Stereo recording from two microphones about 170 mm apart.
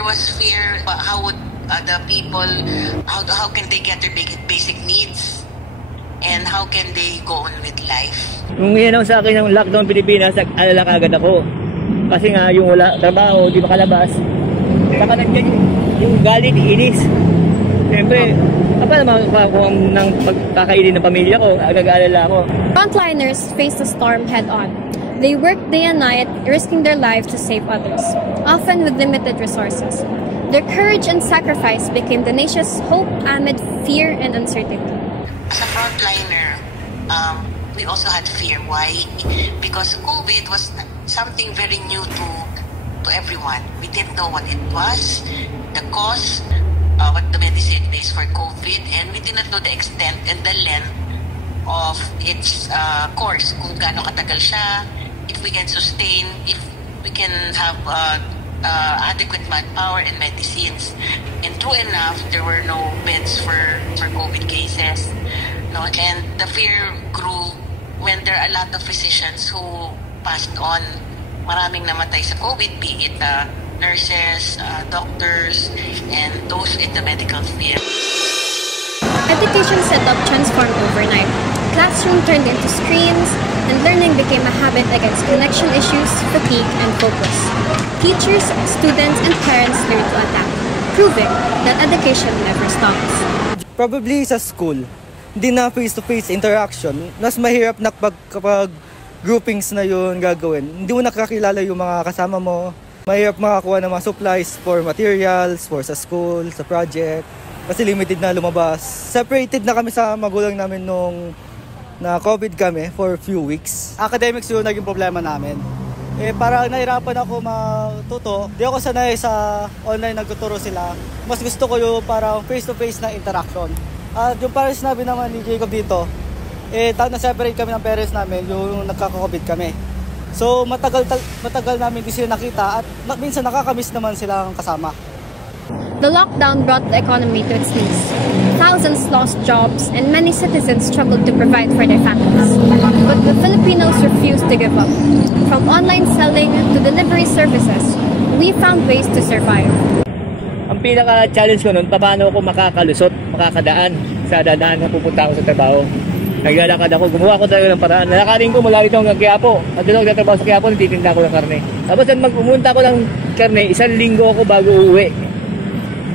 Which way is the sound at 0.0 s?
20° left (ahead or behind).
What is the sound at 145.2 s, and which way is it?
Speech, 90° right.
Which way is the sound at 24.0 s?
90° right.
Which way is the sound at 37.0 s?
20° left (ahead or behind).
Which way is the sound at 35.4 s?
20° left (ahead or behind).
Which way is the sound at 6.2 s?
20° left (ahead or behind).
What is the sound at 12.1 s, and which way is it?
A man's voice, 70° right (ahead or behind).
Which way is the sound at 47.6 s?
20° left (ahead or behind).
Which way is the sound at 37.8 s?
20° left (ahead or behind).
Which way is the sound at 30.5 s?
90° right.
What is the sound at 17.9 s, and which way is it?
Vehicle, 60° right (ahead or behind).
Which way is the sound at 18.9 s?
70° right (ahead or behind).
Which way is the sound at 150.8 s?
75° right (ahead or behind).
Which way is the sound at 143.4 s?
90° right.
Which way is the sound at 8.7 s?
65° right (ahead or behind).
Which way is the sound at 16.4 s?
60° right (ahead or behind).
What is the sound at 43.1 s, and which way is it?
A woman's voice, 20° left (ahead or behind).